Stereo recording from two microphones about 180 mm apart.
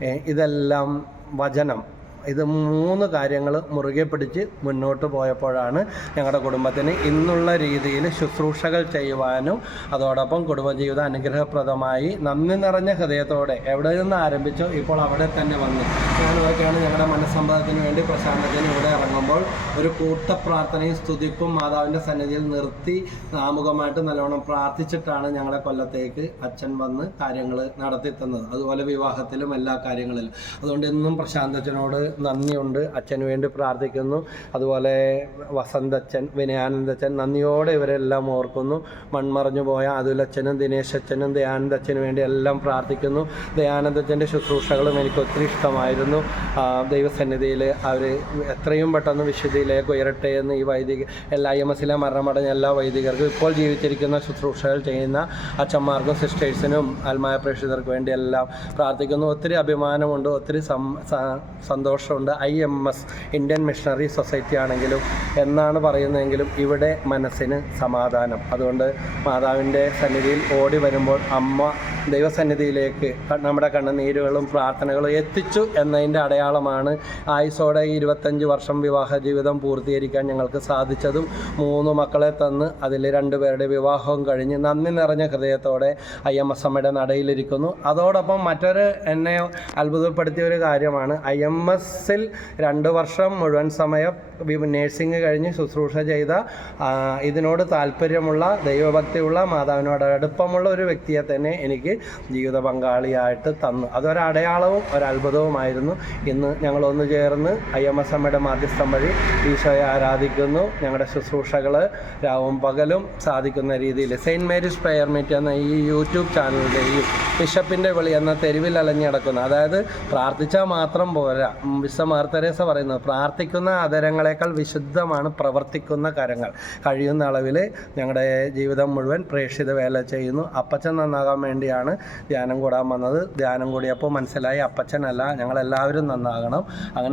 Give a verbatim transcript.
ഇതെല്ലാം വചനം, ഇത് മൂന്ന് കാര്യങ്ങൾ മുറുകെ പിടിച്ച് മുന്നോട്ട് പോയപ്പോഴാണ് ഞങ്ങളുടെ കുടുംബത്തിന് ഇന്നുള്ള രീതിയിൽ ശുശ്രൂഷകൾ ചെയ്യുവാനും അതോടൊപ്പം കുടുംബജീവിതം അനുഗ്രഹപ്രദമായി നന്ദി നിറഞ്ഞ ഹൃദയത്തോടെ എവിടെ നിന്ന് ആരംഭിച്ചോ ഇപ്പോൾ അവിടെ തന്നെ വന്നു. ഞാനതൊക്കെയാണ് ഞങ്ങളുടെ മനസ്സമ്മതത്തിന് വേണ്ടി പ്രശാന്തത്തിന് ഇവിടെ ഇറങ്ങുമ്പോൾ ഒരു കൂട്ടപ്രാർത്ഥനയും സ്തുതിപ്പും മാതാവിൻ്റെ സന്നിധിയിൽ നിർത്തി ആമുഖമായിട്ട് നല്ലോണം പ്രാർത്ഥിച്ചിട്ടാണ് ഞങ്ങളെ കൊല്ലത്തേക്ക് അച്ഛൻ വന്ന് കാര്യങ്ങൾ നടത്തിത്തന്നത്. അതുപോലെ വിവാഹത്തിലും എല്ലാ കാര്യങ്ങളിലും. അതുകൊണ്ട് എന്നും പ്രശാന്തച്ചനോട് നന്ദിയുണ്ട്. അച്ഛന് വേണ്ടി പ്രാർത്ഥിക്കുന്നു. അതുപോലെ വസന്തച്ഛൻ, വിനയാനന്ദച്ചൻ, നന്ദിയോടെ ഇവരെല്ലാം ഓർക്കുന്നു. മൺമറഞ്ഞു പോയ അതുലച്ഛനും ദിനേശച്ഛനും ദയാനന്ദച്ഛന് വേണ്ടി എല്ലാം പ്രാർത്ഥിക്കുന്നു. ദയാനന്ദച്ഛൻ്റെ ശുശ്രൂഷകളും എനിക്ക് ഒത്തിരി ഇഷ്ടമായിരുന്നു. ദൈവസന്നിധിയിൽ അവർ എത്രയും പെട്ടെന്ന് വിശുദ്ധിയിലേക്ക് ഉയരട്ടെ എന്ന് ഈ വൈദിക എല്ലാ ഐ എം എസിലെ മരണമടഞ്ഞ എല്ലാ വൈദികർക്കും ഇപ്പോൾ ജീവിച്ചിരിക്കുന്ന ശുശ്രൂഷകൾ ചെയ്യുന്ന അച്ഛന്മാർക്കും സിസ്റ്റേഴ്സിനും ആത്മായ പ്രേക്ഷിതർക്ക് വേണ്ടി എല്ലാം പ്രാർത്ഥിക്കുന്നു. ഒത്തിരി അഭിമാനമുണ്ട്, ഒത്തിരി സന്തോഷമുണ്ട്. I M S Indian missionary society ആണെങ്കിലും എന്നാണ് പറയുന്നതെങ്കിലും ഇവിടെ മനസ്സിന് സമാധാനം. അതുകൊണ്ട് മാതാവിൻ്റെ സന്നിധിയിൽ ഓടി വരുമ്പോൾ അമ്മ ദൈവസന്നിധിയിലേക്ക് നമ്മുടെ കണ്ണുനീരുകളും പ്രാർത്ഥനകളും എത്തിച്ചു എന്നതിൻ്റെ അടയാളമാണ്. ആയുസോടെ ഈ ഇരുപത്തഞ്ച് വർഷം വിവാഹ ജീവിതം പൂർത്തീകരിക്കാൻ ഞങ്ങൾക്ക് സാധിച്ചതും മൂന്ന് മക്കളെ തന്ന് അതിൽ രണ്ടുപേരുടെ വിവാഹവും കഴിഞ്ഞ് നന്ദി നിറഞ്ഞ ഹൃദയത്തോടെ ഐ എം എസ് അമ്മയുടെ നടയിലിരിക്കുന്നു. അതോടൊപ്പം മറ്റൊരു എന്നെ അത്ഭുതപ്പെടുത്തിയ ഒരു കാര്യമാണ്, ഐ എം എസിൽ രണ്ട് വർഷം മുഴുവൻ സമയം നേഴ്സിംഗ് കഴിഞ്ഞ് ശുശ്രൂഷ ചെയ്ത ഇതിനോട് താല്പര്യമുള്ള ദൈവഭക്തിയുള്ള മാതാവിനോട് അടുപ്പമുള്ള ഒരു വ്യക്തിയെ തന്നെ എനിക്ക് ജീവിത പങ്കാളിയായിട്ട് തന്നു. അതൊരടയാളവും ഒരത്ഭുതവുമായിരുന്നു. ഇന്ന് ഞങ്ങളൊന്ന് ചേർന്ന് ഐ എം എസ് അമ്മയുടെ മാധ്യസ്ഥം വഴി ഈശോയെ ആരാധിക്കുന്നു. ഞങ്ങളുടെ ശുശ്രൂഷകൾ രാവും പകലും സാധിക്കുന്ന രീതിയിൽ സെയിൻറ്റ് മേരീസ് പ്രയർ മീറ്റ് എന്ന ഈ യൂട്യൂബ് ചാനലിൻ്റെയും ബിഷപ്പിൻ്റെ വിളി എന്ന തെരുവിൽ അലഞ്ഞിടക്കുന്ന, അതായത് പ്രാർത്ഥിച്ചാൽ മാത്രം പോരാ. വിശുദ്ധ മാർ തെരേസ പറയുന്നത് പ്രാർത്ഥിക്കുന്ന ആദരങ്ങളെക്കാൾ വിശുദ്ധമാണ് പ്രവർത്തിക്കുന്ന കരങ്ങൾ. കഴിയുന്ന അളവിൽ ഞങ്ങളുടെ ജീവിതം മുഴുവൻ പ്രേക്ഷിത വേല ചെയ്യുന്നു. അപ്പച്ചൻ നന്നാകാൻ വേണ്ടിയാണ് ധ്യാനം കൂടാൻ വന്നത്. ധ്യാനം കൂടിയപ്പോൾ മനസ്സിലായി അപ്പച്ചനല്ല, ഞങ്ങളെല്ലാവരും നന്നാകണം. അങ്ങനെ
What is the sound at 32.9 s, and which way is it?
Speech, centre (ahead or behind).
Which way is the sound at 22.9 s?
60° right (ahead or behind).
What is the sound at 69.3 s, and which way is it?
A man's voice, 10° left (ahead or behind).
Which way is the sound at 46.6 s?
Centre (ahead or behind).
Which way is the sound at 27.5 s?
60° right (ahead or behind).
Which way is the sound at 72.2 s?
Centre (ahead or behind).